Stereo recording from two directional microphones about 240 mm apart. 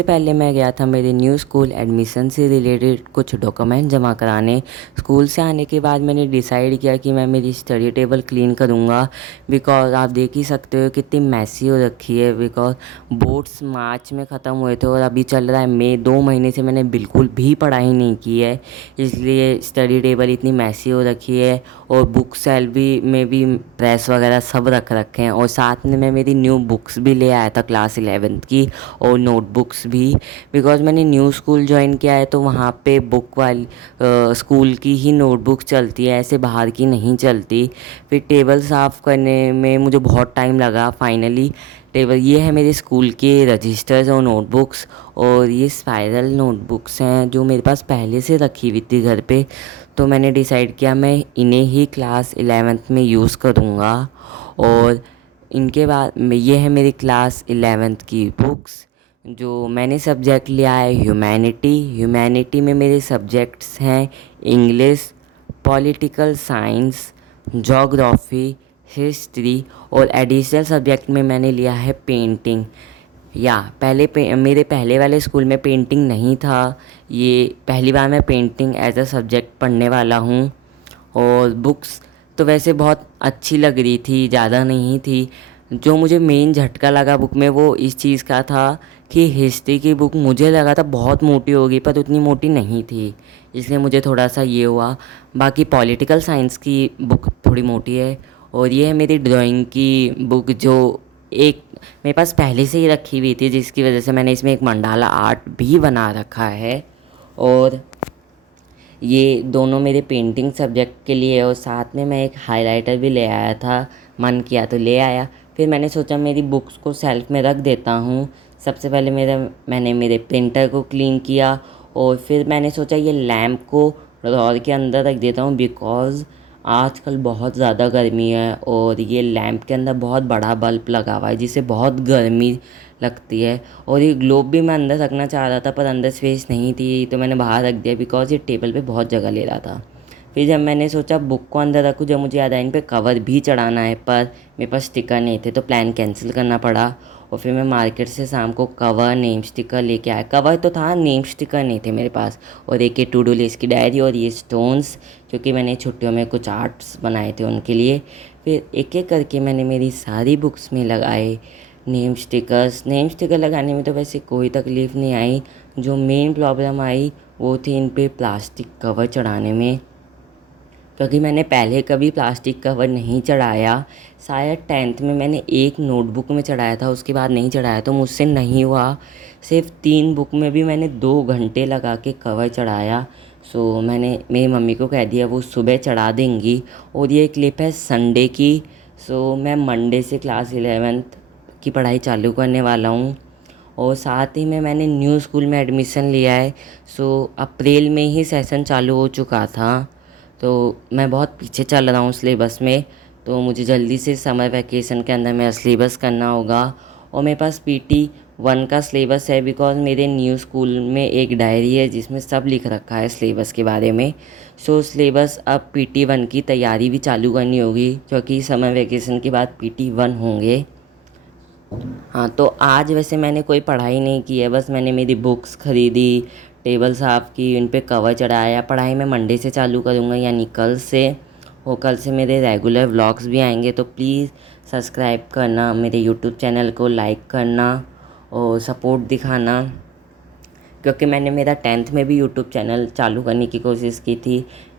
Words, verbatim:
पहले मैं गया था मेरे न्यू स्कूल एडमिशन से रिलेटेड कुछ डॉक्यूमेंट जमा कराने। स्कूल से आने के बाद मैंने डिसाइड किया कि मैं मेरी स्टडी टेबल क्लीन करूँगा, बिकॉज आप देख ही सकते हो कितनी मैसी हो रखी है। बिकॉज बोर्ड्स मार्च में ख़त्म हुए थे और अभी चल रहा है मई, दो महीने से मैंने बिल्कुल भी पढ़ाई नहीं की है, इसलिए स्टडी टेबल इतनी मैसी हो रखी है। और बुक सेल्फ भी में भी प्रेस वगैरह सब रख रखे हैं। और साथ में मैं मेरी न्यू बुक्स भी ले आया था क्लास इलेवेंथ की और नोटबुक्स भी, बिकॉज मैंने न्यू स्कूल ज्वाइन किया है तो वहाँ पे बुक वाली आ, स्कूल की ही नोटबुक चलती है, ऐसे बाहर की नहीं चलती। फिर टेबल साफ़ करने में मुझे बहुत टाइम लगा। फाइनली टेबल ये है मेरे स्कूल के रजिस्टर्स और नोटबुक्स, और ये स्पाइरल नोटबुक्स हैं जो मेरे पास पहले से रखी हुई थी घर पे, तो मैंने डिसाइड किया मैं इन्हें ही क्लास इलेवेंथ में यूज़ करूँगा। और इनके बाद ये है मेरी क्लास इलेवेंथ की बुक्स। जो मैंने सब्जेक्ट लिया है ह्यूमैनिटी। ह्यूमैनिटी में मेरे सब्जेक्ट्स हैं English, political science, geography, history, और एडिशनल सब्जेक्ट में मैंने लिया है पेंटिंग। या पहले पे, मेरे पहले वाले स्कूल में पेंटिंग नहीं था, ये पहली बार मैं पेंटिंग एज अ सब्जेक्ट पढ़ने वाला हूँ। और बुक्स तो वैसे बहुत अच्छी लग रही थी, ज़्यादा नहीं थी। जो मुझे मेन झटका लगा बुक में वो इस चीज़ का था कि हिस्ट्री की बुक मुझे लगा था बहुत मोटी होगी, पर उतनी मोटी नहीं थी, इसलिए मुझे थोड़ा सा ये हुआ। बाकी पॉलिटिकल साइंस की बुक थोड़ी मोटी है। और ये है मेरी ड्राइंग की बुक जो एक मेरे पास पहले से ही रखी हुई थी, जिसकी वजह से मैंने इसमें एक मंडाला आर्ट भी बना रखा है। और ये दोनों मेरे पेंटिंग सब्जेक्ट के लिए, और साथ में मैं एक हाइलाइटर भी ले आया था, मन किया तो ले आया। फिर मैंने सोचा मेरी बुक्स को सेल्फ में रख देता हूँ। सबसे पहले मेरा मैंने मेरे प्रिंटर को क्लीन किया, और फिर मैंने सोचा ये लैम्प को ड्रॉअर के अंदर रख देता हूँ, बिकॉज़ आजकल बहुत ज़्यादा गर्मी है और ये लैम्प के अंदर बहुत बड़ा बल्ब लगा हुआ है जिससे बहुत गर्मी लगती है। और ये ग्लोब भी मैं अंदर रखना चाह रहा था पर अंदर स्पेस नहीं थी, तो मैंने बाहर रख दिया बिकॉज़ ये टेबल पे बहुत जगह ले रहा था। फिर जब मैंने सोचा बुक को अंदर रखूँ, जब मुझे याद आया इन पे कवर भी चढ़ाना है, पर मेरे पास स्टिकर नहीं थे तो प्लान कैंसिल करना पड़ा। और फिर मैं मार्केट से शाम को कवर, नेम स्टिकर लेके आया। कवर तो था, नेम स्टिकर नहीं थे मेरे पास। और एक टू डू लिस्ट की डायरी, और ये स्टोन्स क्योंकि मैंने छुट्टियों में कुछ आर्ट्स बनाए थे उनके लिए। फिर एक एक करके मैंने मेरी सारी बुक्स में लगाए नेम स्टिकर्स। नेम स्टिकर लगाने में तो वैसे कोई तकलीफ़ नहीं आई, जो मेन प्रॉब्लम आई वो थी इन पे प्लास्टिक कवर चढ़ाने में, क्योंकि मैंने पहले कभी प्लास्टिक कवर नहीं चढ़ाया। शायद टेंथ में मैंने एक नोटबुक में चढ़ाया था, उसके बाद नहीं चढ़ाया, तो मुझसे नहीं हुआ। सिर्फ तीन बुक में भी मैंने दो घंटे लगा के कवर चढ़ाया। सो मैंने मेरी मम्मी को कह दिया वो सुबह चढ़ा देंगी। और ये क्लिप है संडे की। सो मैं मंडे से क्लास इलेवेंथ की पढ़ाई चालू करने वाला हूँ, और साथ ही में मैंने न्यू स्कूल में एडमिशन लिया है। सो अप्रैल में ही सेशन चालू हो चुका था, तो मैं बहुत पीछे चल रहा हूँ सिलेबस में, तो मुझे जल्दी से समर वैकेशन के अंदर मेरा सिलेबस करना होगा। और मेरे पास पीटी वन का सिलेबस है, बिकॉज़ मेरे न्यू स्कूल में एक डायरी है जिसमें सब लिख रखा है सिलेबस के बारे में। सो सिलेबस अब पीटी वन की तैयारी भी चालू करनी होगी, क्योंकि समर वैकेशन के बाद पीटी वन होंगे। हाँ, तो आज वैसे मैंने कोई पढ़ाई नहीं की है, बस मैंने मेरी बुक्स ख़रीदी, टेबल साफ़ की, इन पे कवर चढ़ाया। पढ़ाई मैं मंडे से चालू करूँगा, यानी कल से। और कल से मेरे रेगुलर व्लॉग्स भी आएंगे, तो प्लीज़ सब्सक्राइब करना मेरे यूट्यूब चैनल को, लाइक करना और सपोर्ट दिखाना, क्योंकि मैंने मेरा टेंथ में भी यूट्यूब चैनल चालू करने की कोशिश की थी,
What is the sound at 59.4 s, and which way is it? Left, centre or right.
Speech, right.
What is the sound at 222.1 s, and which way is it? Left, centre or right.
Speech, right.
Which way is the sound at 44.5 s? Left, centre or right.
Right.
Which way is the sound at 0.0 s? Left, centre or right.
Right.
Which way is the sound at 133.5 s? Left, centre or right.
Right.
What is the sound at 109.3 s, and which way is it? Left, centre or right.
Speech, right.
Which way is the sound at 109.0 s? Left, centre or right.
Right.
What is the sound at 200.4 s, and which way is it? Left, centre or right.
Speech, right.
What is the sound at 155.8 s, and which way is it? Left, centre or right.
Speech, right.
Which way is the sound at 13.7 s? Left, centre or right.
Right.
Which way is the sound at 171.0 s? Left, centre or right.
Right.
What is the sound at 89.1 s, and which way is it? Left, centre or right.
A woman's voice, right.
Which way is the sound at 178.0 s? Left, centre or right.
Right.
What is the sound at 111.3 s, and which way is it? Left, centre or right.
Speech, right.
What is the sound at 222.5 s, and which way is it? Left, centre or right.
Speech, right.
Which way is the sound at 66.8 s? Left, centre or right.
Right.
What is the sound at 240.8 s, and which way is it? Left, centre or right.
Speech, right.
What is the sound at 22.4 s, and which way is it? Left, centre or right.
Speech, right.